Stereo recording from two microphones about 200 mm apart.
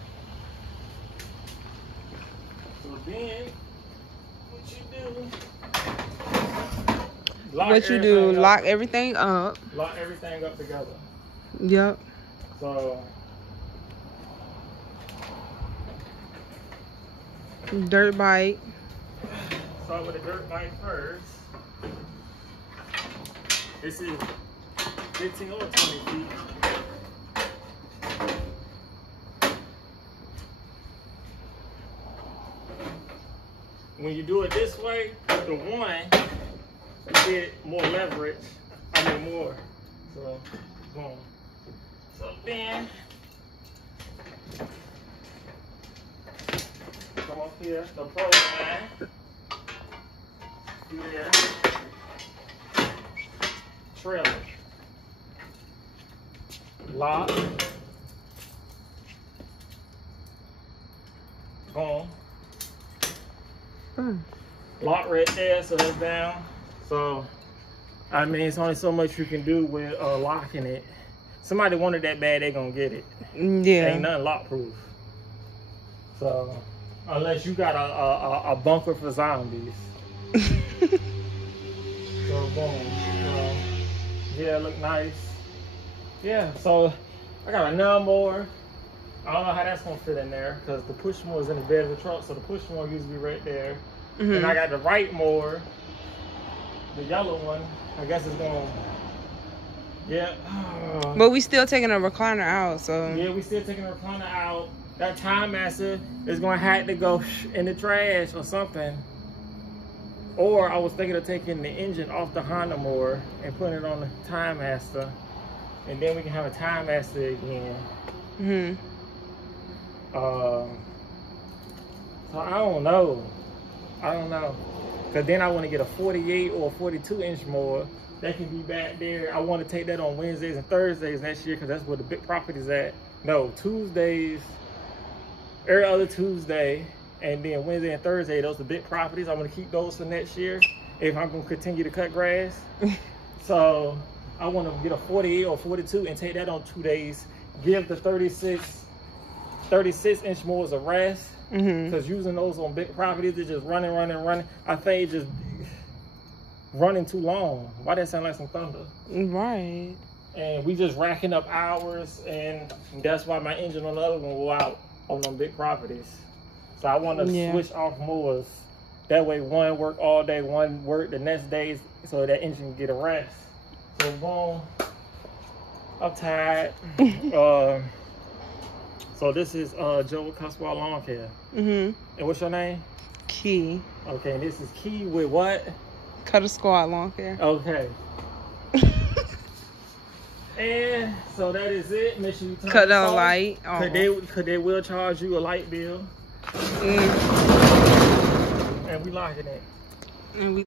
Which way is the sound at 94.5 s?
Centre (ahead or behind).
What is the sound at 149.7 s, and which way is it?
Speech, 5° right (ahead or behind).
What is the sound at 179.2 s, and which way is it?
Speech, centre (ahead or behind).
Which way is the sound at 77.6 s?
5° right (ahead or behind).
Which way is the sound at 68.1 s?
5° right (ahead or behind).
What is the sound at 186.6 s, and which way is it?
Speech, 10° right (ahead or behind).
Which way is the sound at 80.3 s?
5° right (ahead or behind).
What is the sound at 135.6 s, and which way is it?
Speech, centre (ahead or behind).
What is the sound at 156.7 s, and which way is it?
Speech, 5° right (ahead or behind).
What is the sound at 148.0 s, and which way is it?
Speech, 10° right (ahead or behind).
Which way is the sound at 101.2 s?
5° right (ahead or behind).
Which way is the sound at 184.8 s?
10° right (ahead or behind).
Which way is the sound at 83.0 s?
40° left (ahead or behind).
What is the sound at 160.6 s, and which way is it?
Speech, 30° right (ahead or behind).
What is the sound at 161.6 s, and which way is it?
Speech, 10° right (ahead or behind).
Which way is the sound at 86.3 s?
40° right (ahead or behind).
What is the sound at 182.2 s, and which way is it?
Speech, 5° right (ahead or behind).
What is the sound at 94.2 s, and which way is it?
Speech, 10° right (ahead or behind).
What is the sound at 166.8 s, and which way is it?
Speech, 10° right (ahead or behind).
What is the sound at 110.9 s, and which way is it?
Speech, 10° right (ahead or behind).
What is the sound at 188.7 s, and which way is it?
Cough, 20° right (ahead or behind).